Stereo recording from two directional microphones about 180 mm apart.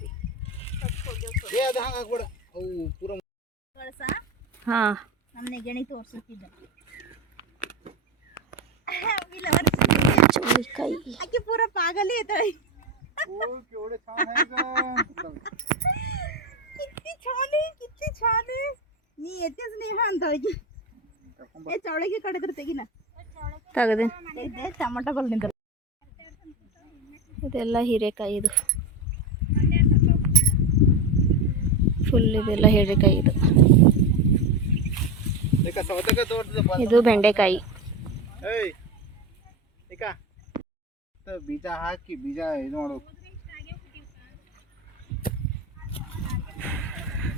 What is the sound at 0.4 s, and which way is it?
Speech, 35° left (ahead or behind).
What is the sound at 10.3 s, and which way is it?
Speech, centre (ahead or behind).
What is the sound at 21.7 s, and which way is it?
A child's voice, 70° left (ahead or behind).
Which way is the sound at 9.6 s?
20° right (ahead or behind).